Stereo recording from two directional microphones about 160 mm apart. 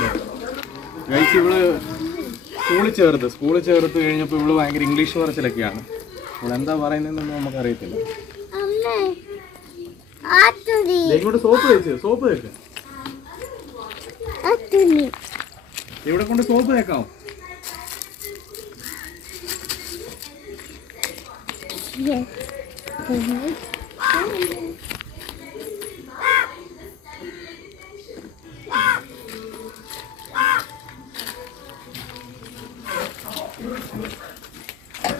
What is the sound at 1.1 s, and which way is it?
Speech, 20° left (ahead or behind).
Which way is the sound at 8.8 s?
10° left (ahead or behind).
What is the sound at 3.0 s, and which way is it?
Speech, 15° left (ahead or behind).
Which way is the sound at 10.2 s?
5° left (ahead or behind).